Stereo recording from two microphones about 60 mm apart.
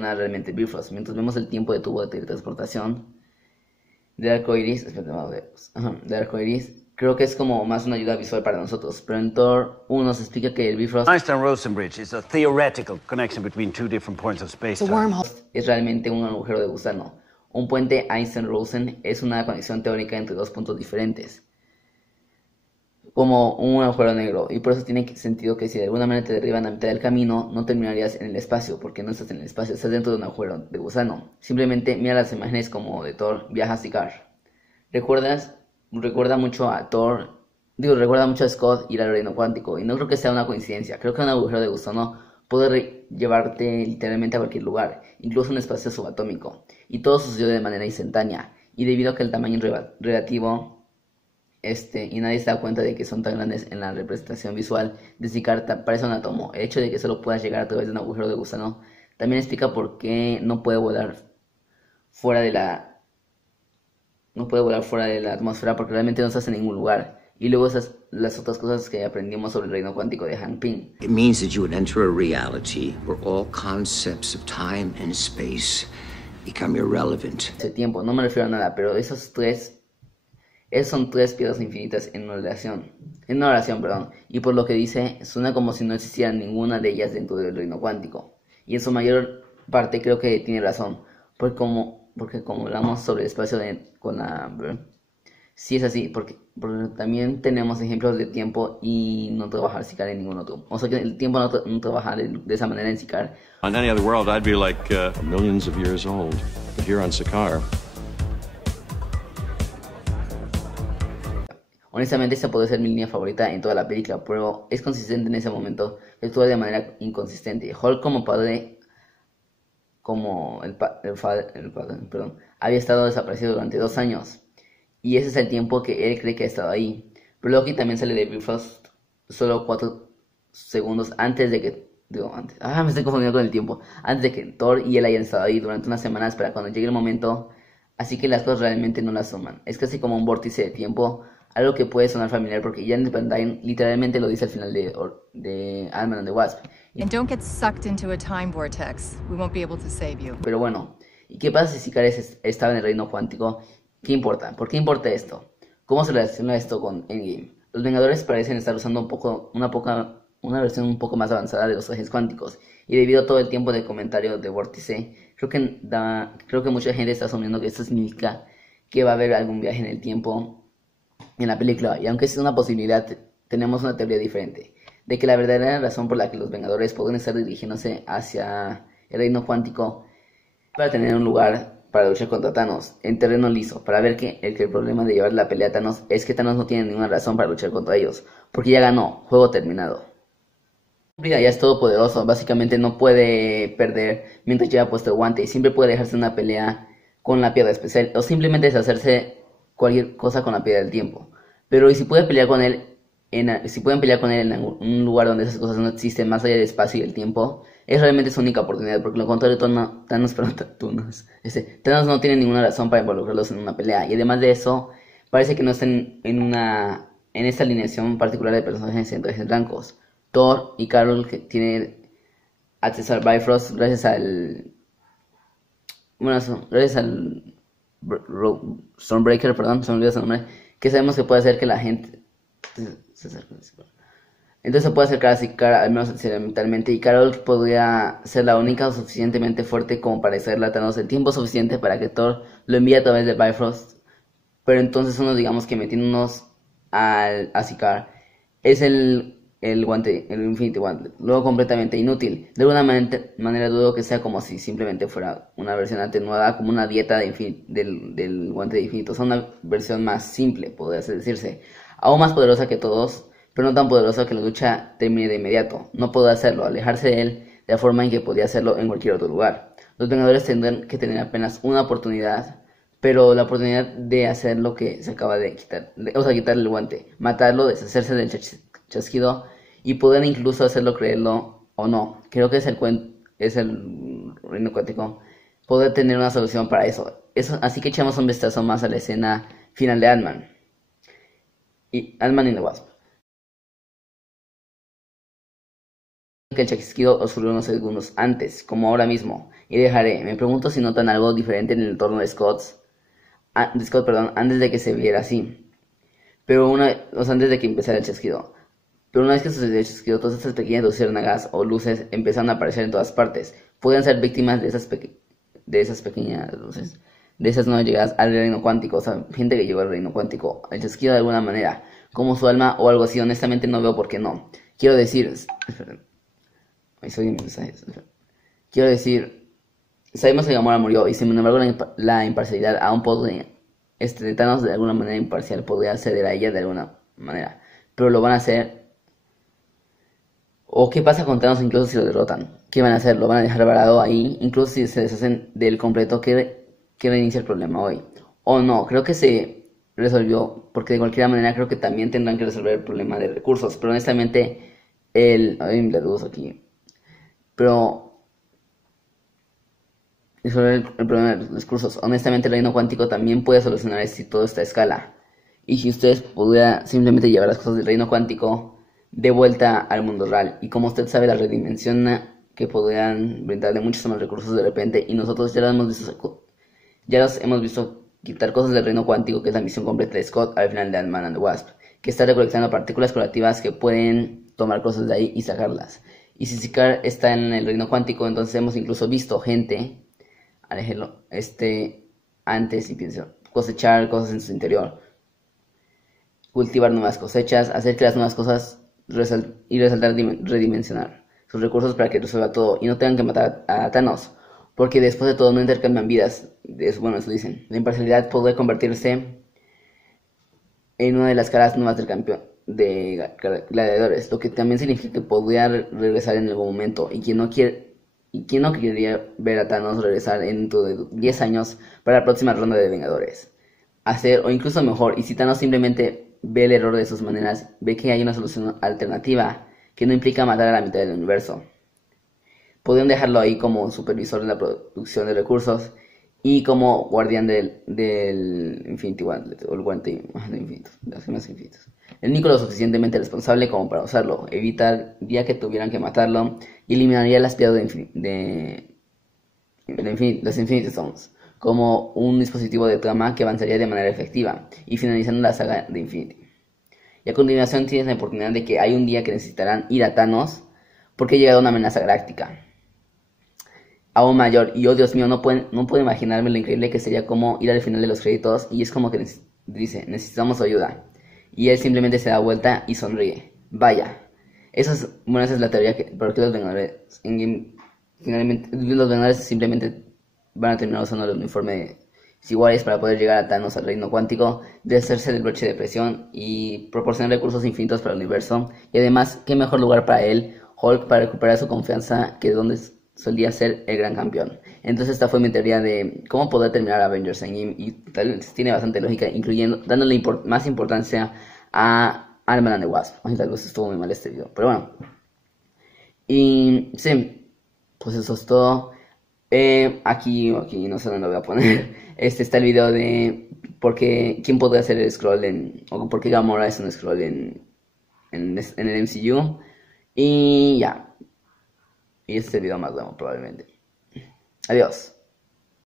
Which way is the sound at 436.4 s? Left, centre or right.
Left.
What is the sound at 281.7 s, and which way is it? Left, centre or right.
Speech, left.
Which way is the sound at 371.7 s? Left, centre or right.
Centre.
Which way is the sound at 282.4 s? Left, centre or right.
Left.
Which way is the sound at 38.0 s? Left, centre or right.
Left.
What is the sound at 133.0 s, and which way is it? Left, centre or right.
A woman's voice, left.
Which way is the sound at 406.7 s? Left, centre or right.
Centre.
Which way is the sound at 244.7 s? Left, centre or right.
Centre.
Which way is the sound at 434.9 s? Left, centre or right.
Left.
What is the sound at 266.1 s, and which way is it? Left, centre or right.
Speech, left.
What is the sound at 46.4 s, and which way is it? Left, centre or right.
Speech, left.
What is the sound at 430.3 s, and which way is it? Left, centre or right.
Speech, left.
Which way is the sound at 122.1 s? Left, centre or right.
Left.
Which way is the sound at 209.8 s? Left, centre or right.
Left.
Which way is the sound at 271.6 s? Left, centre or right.
Left.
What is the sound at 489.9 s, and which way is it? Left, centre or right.
Speech, left.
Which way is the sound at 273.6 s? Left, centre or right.
Left.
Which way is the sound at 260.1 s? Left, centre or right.
Centre.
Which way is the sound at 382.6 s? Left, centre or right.
Left.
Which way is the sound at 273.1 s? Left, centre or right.
Left.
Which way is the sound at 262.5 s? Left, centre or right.
Centre.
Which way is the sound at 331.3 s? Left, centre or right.
Left.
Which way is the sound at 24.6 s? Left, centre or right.
Left.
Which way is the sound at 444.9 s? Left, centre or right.
Centre.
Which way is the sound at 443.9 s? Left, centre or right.
Centre.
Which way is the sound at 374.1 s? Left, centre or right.
Centre.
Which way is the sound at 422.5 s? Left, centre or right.
Centre.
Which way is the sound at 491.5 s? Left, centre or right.
Left.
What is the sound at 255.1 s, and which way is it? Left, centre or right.
A man's voice, left.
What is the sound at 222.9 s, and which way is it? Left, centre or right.
Speech, centre.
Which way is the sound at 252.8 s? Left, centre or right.
Centre.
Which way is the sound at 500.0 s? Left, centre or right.
Left.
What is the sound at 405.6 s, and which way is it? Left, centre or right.
Speech, centre.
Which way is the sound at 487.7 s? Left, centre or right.
Left.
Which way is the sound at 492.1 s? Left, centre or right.
Left.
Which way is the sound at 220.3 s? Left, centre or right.
Left.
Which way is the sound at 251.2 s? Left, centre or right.
Left.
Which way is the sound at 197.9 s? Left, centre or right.
Left.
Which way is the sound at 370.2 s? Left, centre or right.
Left.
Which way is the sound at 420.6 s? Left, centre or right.
Left.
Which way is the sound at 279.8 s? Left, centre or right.
Left.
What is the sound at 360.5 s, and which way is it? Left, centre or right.
Speech, left.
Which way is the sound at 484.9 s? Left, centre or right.
Centre.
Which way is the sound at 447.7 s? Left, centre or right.
Left.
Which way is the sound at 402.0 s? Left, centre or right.
Centre.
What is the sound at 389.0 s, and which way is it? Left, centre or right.
Speech, left.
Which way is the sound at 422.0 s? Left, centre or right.
Left.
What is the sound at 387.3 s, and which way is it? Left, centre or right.
Speech, left.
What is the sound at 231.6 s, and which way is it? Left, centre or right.
Speech, left.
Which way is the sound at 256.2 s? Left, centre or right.
Left.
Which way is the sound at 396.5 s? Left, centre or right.
Left.